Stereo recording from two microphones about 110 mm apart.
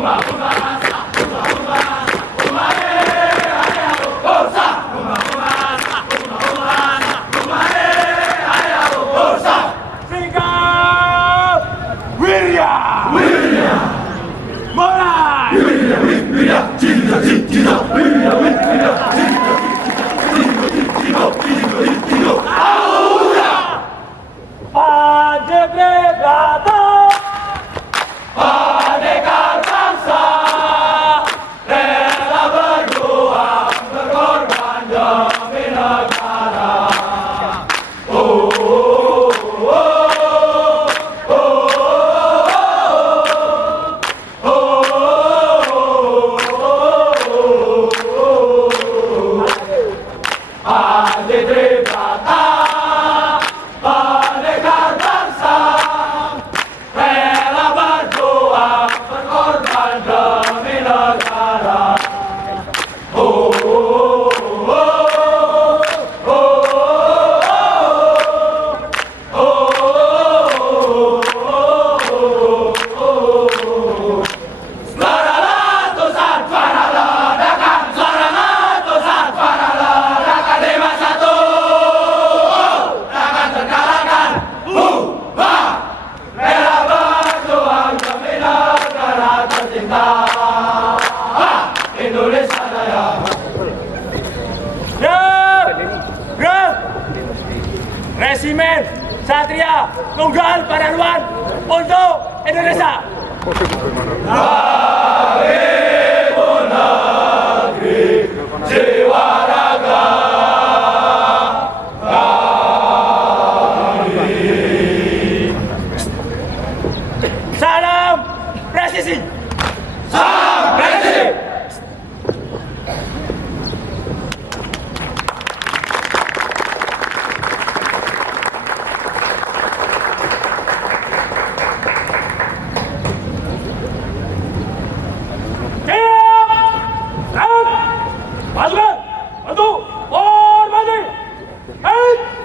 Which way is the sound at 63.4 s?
5° left (ahead or behind).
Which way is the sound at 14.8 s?
10° right (ahead or behind).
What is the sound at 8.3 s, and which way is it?
Crowd, 5° left (ahead or behind).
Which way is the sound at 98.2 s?
10° right (ahead or behind).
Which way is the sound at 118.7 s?
5° right (ahead or behind).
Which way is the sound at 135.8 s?
15° right (ahead or behind).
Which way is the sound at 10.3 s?
10° right (ahead or behind).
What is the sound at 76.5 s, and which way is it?
Crowd, 5° left (ahead or behind).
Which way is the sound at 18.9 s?
20° right (ahead or behind).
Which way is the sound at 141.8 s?
15° right (ahead or behind).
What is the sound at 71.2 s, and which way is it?
Choir, 5° left (ahead or behind).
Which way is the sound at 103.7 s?
15° left (ahead or behind).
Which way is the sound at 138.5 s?
15° right (ahead or behind).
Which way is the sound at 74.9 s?
Centre (ahead or behind).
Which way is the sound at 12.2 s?
10° right (ahead or behind).